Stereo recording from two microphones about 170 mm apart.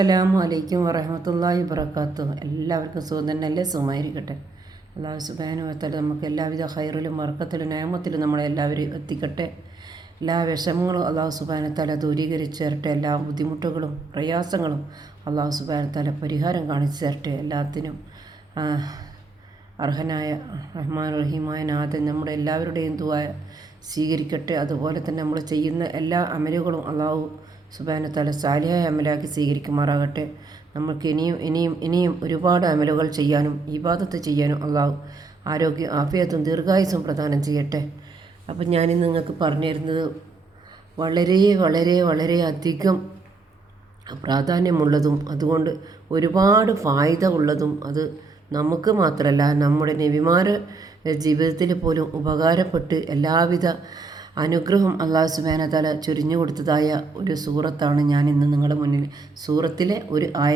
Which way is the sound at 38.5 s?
35° right (ahead or behind).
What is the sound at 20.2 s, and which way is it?
Speech, 25° right (ahead or behind).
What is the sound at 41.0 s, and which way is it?
Speech, 25° right (ahead or behind).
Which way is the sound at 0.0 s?
25° right (ahead or behind).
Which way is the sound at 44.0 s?
25° right (ahead or behind).